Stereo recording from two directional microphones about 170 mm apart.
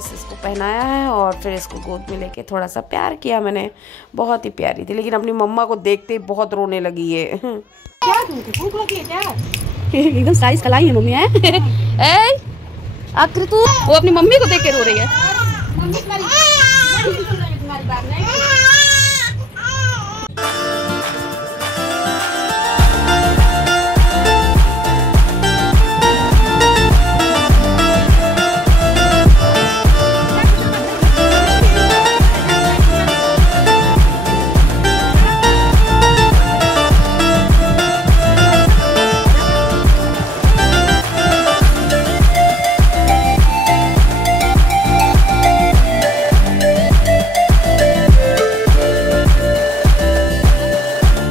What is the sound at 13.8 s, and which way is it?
Speech, 5° right (ahead or behind).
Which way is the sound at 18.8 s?
20° right (ahead or behind).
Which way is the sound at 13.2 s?
20° right (ahead or behind).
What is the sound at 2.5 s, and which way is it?
Speech, 15° left (ahead or behind).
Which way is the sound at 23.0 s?
Centre (ahead or behind).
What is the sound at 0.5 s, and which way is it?
Speech, 20° left (ahead or behind).